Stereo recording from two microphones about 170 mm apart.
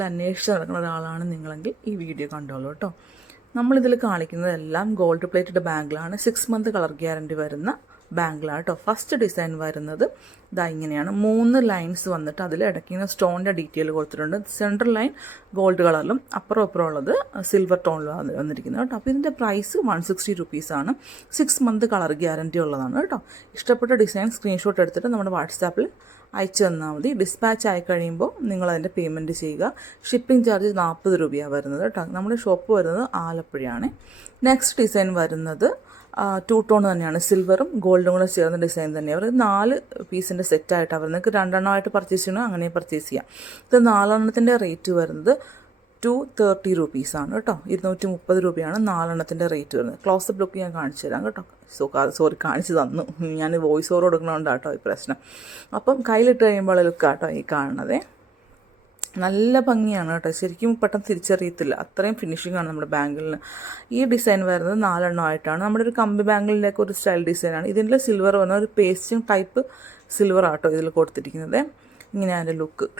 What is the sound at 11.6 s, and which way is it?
Speech, 15° right (ahead or behind).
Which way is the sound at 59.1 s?
20° right (ahead or behind).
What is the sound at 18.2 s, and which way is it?
A woman's voice, 15° right (ahead or behind).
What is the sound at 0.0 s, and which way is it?
Speech, 15° right (ahead or behind).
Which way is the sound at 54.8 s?
15° right (ahead or behind).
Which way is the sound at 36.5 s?
15° right (ahead or behind).